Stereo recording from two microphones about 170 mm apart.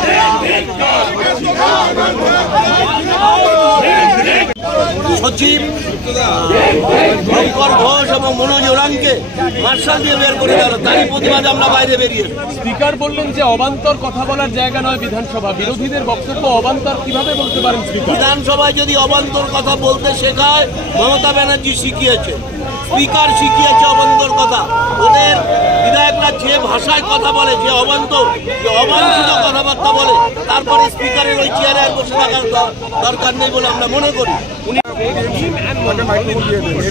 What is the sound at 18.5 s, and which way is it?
A man's voice, 20° right (ahead or behind).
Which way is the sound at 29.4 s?
20° right (ahead or behind).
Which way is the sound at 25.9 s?
20° right (ahead or behind).